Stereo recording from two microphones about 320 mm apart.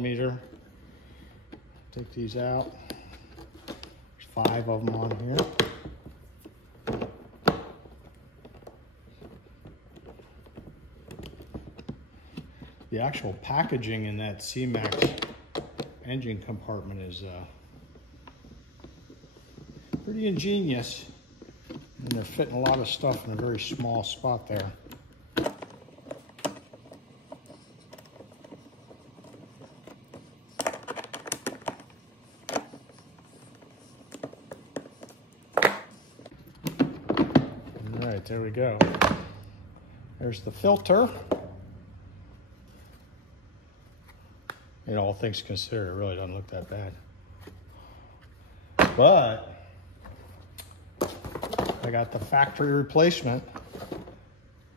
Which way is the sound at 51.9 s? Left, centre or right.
Left.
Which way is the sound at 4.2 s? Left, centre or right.
Left.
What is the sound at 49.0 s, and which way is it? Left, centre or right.
Speech, left.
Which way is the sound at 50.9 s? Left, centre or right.
Centre.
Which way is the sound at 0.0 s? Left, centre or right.
Left.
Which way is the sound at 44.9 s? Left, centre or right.
Left.